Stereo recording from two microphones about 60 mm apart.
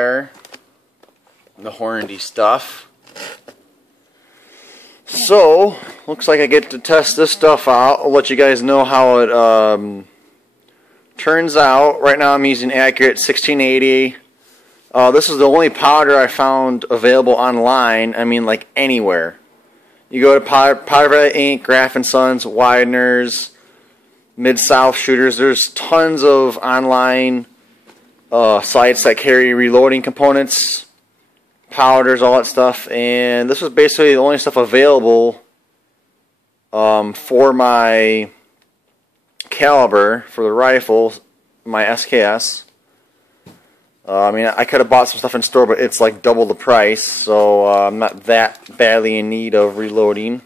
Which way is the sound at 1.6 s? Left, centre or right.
Centre.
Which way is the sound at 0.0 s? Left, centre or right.
Centre.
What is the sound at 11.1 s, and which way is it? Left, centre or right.
Speech, centre.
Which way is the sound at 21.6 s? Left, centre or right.
Centre.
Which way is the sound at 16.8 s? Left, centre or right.
Left.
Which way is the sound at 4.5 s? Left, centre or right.
Left.